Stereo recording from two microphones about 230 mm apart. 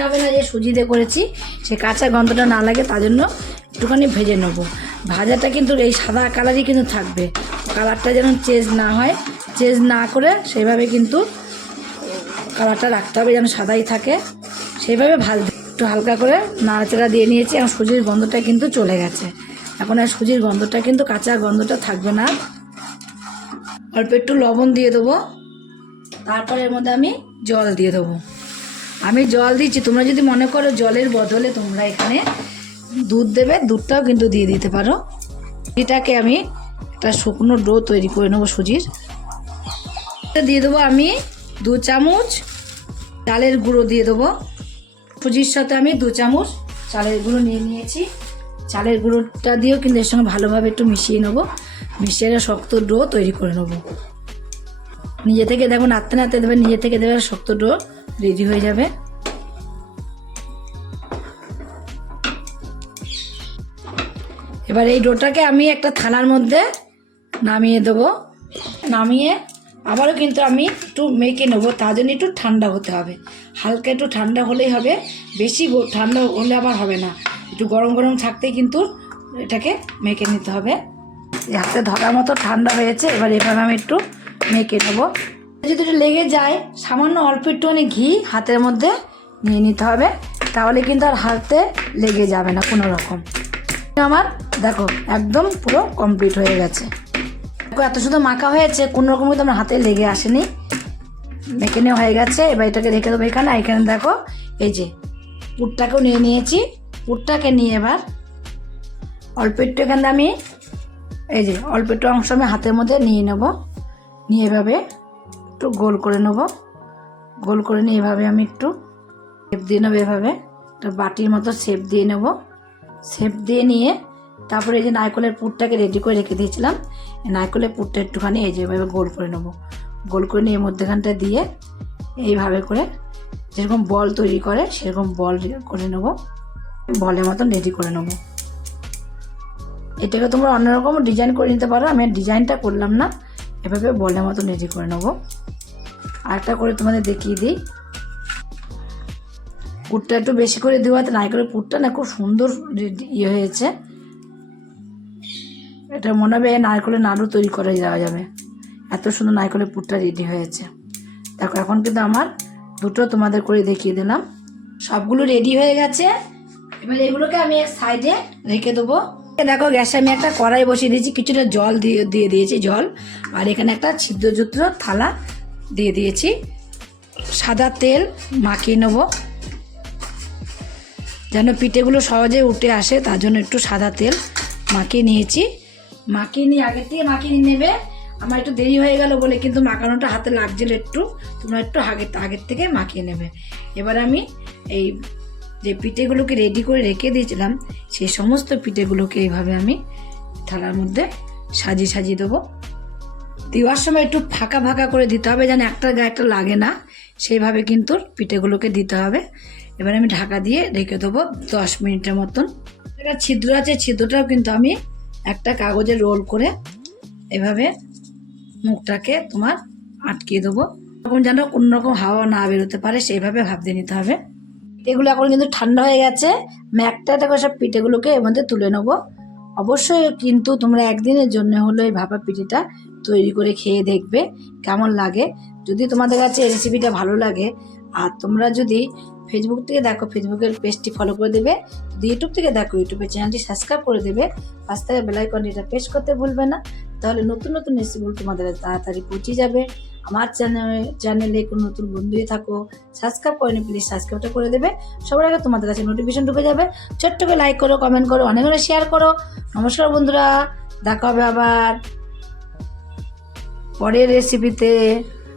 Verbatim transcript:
হবে না যে সুজিতে করেছি সে কাঁচা গন্ধটা না লাগে, তার জন্য একটুখানি ভেজে নেব। ভাজাটা কিন্তু এই সাদা কালারই কিন্তু থাকবে, কালারটা যেন চেঞ্জ না হয়, চেঞ্জ না করে সেইভাবে কিন্তু কালারটা রাখতে হবে, যেন সাদাই থাকে সেইভাবে ভাজতে। একটু হালকা করে নাড়াচাড়া দিয়ে নিয়েছি, এখন সুজির গন্ধটা কিন্তু চলে গেছে। এখন আর সুজির গন্ধটা কিন্তু কাঁচা গন্ধটা থাকবে না। অল্প একটু লবণ দিয়ে দেবো, তারপর এর মধ্যে আমি জল দিয়ে দেবো। আমি জল দিচ্ছি, তোমরা যদি মনে করো জলের বদলে তোমরা এখানে দুধ দেবে, দুধটাও কিন্তু দিয়ে দিতে পারো। এটাকে আমি একটা শুকনো ডো তৈরি করে নেবো সুজির। দিয়ে দেবো আমি দু চামচ চালের গুঁড়ো দিয়ে দেবো। সুজির সাথে আমি দু চামচ চালের গুঁড়ো নিয়ে নিয়েছি। চালের গুঁড়োটা দিয়েও কিন্তু এর সঙ্গে ভালোভাবে একটু মিশিয়ে নেবো, মিশিয়ে শক্ত ডো তৈরি করে নেবো। নিজে থেকে দেখো নাড়তে নাড়তে দেবে, নিজে থেকে দেবে শক্ত ডো রেডি হয়ে যাবে। এবার এই ডোটাকে আমি একটা থালার মধ্যে নামিয়ে দেবো। নামিয়ে আবারও কিন্তু আমি একটু মেখে নেবো, তার জন্য একটু ঠান্ডা হতে হবে। হালকা একটু ঠান্ডা হলেই হবে, বেশি ঠান্ডা হলে আবার হবে না। একটু গরম গরম থাকতেই কিন্তু এটাকে মেখে নিতে হবে। হাতে ধরার মতো ঠান্ডা হয়েছে, এবার এভাবে আমি একটু মেখে নেবো। যদি একটু লেগে যায় সামান্য অল্প একটুখানি ঘি হাতের মধ্যে নিয়ে নিতে হবে, তাহলে কিন্তু আর হাতে লেগে যাবে না কোনো রকম। আমার দেখো একদম পুরো কমপ্লিট হয়ে গেছে। দেখো এত শুধু মাখা হয়েছে, কোনো রকম কিন্তু আমার হাতে লেগে আসেনি, মেখে নেওয়া হয়ে গেছে। এবার এটাকে রেখে দেবো এখানে। এখানে দেখো এই যে পুরটাকেও নিয়ে নিয়েছি। পুরটাকে নিয়ে এবার অল্প একটু এখানে আমি এই যে অল্প একটু অংশ আমি হাতের মধ্যে নিয়ে নেব, নিয়ে এভাবে একটু গোল করে নেব। গোল করে নিয়ে এভাবে আমি একটু শেপ দিয়ে নেবো, এভাবে একটা বাটির মতো শেপ দিয়ে নেব। শেপ দিয়ে নিয়ে তারপরে এই যে নারকেলের পুরটাকে রেডি করে রেখে দিয়েছিলাম, এই নারকেলের পুরটা একটুখানি এই যে এভাবে গোল করে নেব। গোল করে নিয়ে মধ্যখানটা দিয়ে এইভাবে করে যেরকম বল তৈরি করে সেরকম বল করে নেব, বলের মতন রেডি করে নেব। এটাকে তোমরা অন্যরকম ডিজাইন করে নিতে পারো, আমি ডিজাইনটা করলাম না, এভাবে বলের মতন রেডি করে নেব। আরেকটা করে তোমাদের দেখিয়ে দিই। পুরটা একটু বেশি করে দেওয়াতে নারকেলের পুরটা না খুব সুন্দর ইয়ে হয়েছে। এটা মনে হবে নারকেলের নাড়ু তৈরি করে দেওয়া যাবে, এত সুন্দর নারকেলের পুরটা রেডি হয়েছে। দেখো এখন কিন্তু আমার দুটো তোমাদের করে দেখিয়ে দিলাম, সবগুলো রেডি হয়ে গেছে। এবার এগুলোকে আমি এক সাইডে রেখে দেবো। দেখো গ্যাসে আমি একটা কড়াই বসিয়ে দিয়েছি, কিছুটা জল দিয়ে দিয়ে দিয়েছি জল, আর এখানে একটা ছিদ্রযুক্ত থালা দিয়ে দিয়েছি। সাদা তেল মাখিয়ে নেব, যেন পিঠেগুলো সহজে উঠে আসে, তার জন্য একটু সাদা তেল মাখিয়ে নিয়েছি। মাখিয়ে নিয়ে আগের থেকে মাখিয়ে নেবে। আমার একটু দেরি হয়ে গেল বলে কিন্তু মাখানোটা হাতে লাগছিল একটু, তোমরা একটু আগের আগের থেকে মাখিয়ে নেবে। এবার আমি এই যে পিঠেগুলোকে রেডি করে রেখে দিয়েছিলাম সেই সমস্ত পিঠেগুলোকে এইভাবে আমি থালার মধ্যে সাজিয়ে সাজিয়ে দেবো। দেওয়ার সময় একটু ফাঁকা ফাঁকা করে দিতে হবে, যেন একটা গায়ে একটা লাগে না, সেইভাবে কিন্তু পিঠেগুলোকে দিতে হবে। এবার আমি ঢাকা দিয়ে রেখে দেবো দশ মিনিটের মতন। একটা ছিদ্র আছে, ছিদ্রটাও কিন্তু আমি একটা কাগজে রোল করে এভাবে মুখটাকে তোমার আটকিয়ে দেবো, তখন যেন কোনো রকম হাওয়া না বেরোতে পারে সেইভাবে ভাবতে নিতে হবে। এগুলো এখন কিন্তু ঠান্ডা হয়ে গেছে, আমি একটা একটা করে সব পিঠেগুলোকে এর মধ্যে তুলে নেবো। অবশ্যই কিন্তু তোমরা একদিনের জন্য হলো এই ভাপা পিঠেটা তৈরি করে খেয়ে দেখবে কেমন লাগে। যদি তোমাদের কাছে এই রেসিপিটা ভালো লাগে, আর তোমরা যদি ফেসবুক থেকে দেখো ফেসবুকের পেজটি ফলো করে দেবে, যদি ইউটিউব থেকে দেখো ইউটিউবের চ্যানেলটি সাবস্ক্রাইব করে দেবে, পাশ থেকে বেল আইকনটা প্রেস করতে ভুলবে না, তাহলে নতুন নতুন রেসিপিগুলো তোমাদের তাড়াতাড়ি পৌঁছে যাবে। আমার চ্যানেলে চ্যানেলে কোনো নতুন বন্ধুই থাকো সাবস্ক্রাইব করে নি, প্লিজ সাবস্ক্রাইবটা করে দেবে, সবার আগে তোমাদের কাছে নোটিফিকেশন ঢুকে যাবে। ছোট্ট করে লাইক করো, কমেন্ট করো, অনেক অনেক শেয়ার করো। নমস্কার বন্ধুরা, দেখা হবে আবার পরের রেসিপিতে।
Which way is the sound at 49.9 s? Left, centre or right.
Right.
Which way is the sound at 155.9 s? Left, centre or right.
Centre.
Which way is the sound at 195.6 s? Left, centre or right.
Left.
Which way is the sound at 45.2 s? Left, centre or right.
Left.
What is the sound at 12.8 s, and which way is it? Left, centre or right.
A woman's voice, right.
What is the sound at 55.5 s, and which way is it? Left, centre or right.
Speech, right.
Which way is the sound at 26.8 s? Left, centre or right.
Left.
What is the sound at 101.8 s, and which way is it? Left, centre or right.
Speech, centre.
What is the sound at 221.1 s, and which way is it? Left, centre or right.
Speech, left.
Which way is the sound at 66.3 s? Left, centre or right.
Right.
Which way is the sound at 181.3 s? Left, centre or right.
Left.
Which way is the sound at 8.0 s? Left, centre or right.
Right.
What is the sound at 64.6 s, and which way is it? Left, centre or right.
Speech, right.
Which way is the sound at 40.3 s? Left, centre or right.
Left.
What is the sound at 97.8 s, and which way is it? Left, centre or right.
Speech, centre.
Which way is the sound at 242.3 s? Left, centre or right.
Left.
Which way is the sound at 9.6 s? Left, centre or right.
Centre.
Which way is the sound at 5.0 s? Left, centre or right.
Centre.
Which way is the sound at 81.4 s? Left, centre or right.
Centre.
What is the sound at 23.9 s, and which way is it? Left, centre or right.
Speech, left.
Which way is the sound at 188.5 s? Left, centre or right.
Left.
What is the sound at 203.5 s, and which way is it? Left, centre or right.
Speech, left.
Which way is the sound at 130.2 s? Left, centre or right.
Centre.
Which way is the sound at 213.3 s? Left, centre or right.
Left.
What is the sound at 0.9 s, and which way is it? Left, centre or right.
A woman's voice, centre.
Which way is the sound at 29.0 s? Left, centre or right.
Left.